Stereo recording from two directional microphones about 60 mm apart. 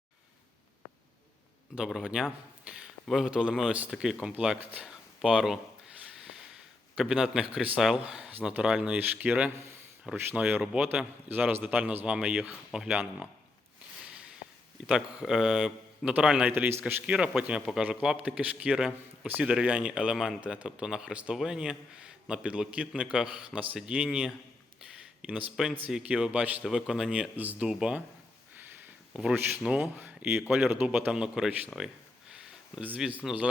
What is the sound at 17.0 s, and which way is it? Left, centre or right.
A man's voice, centre.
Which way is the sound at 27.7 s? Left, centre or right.
Centre.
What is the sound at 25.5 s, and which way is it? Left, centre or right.
Speech, centre.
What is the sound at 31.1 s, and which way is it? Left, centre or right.
Speech, centre.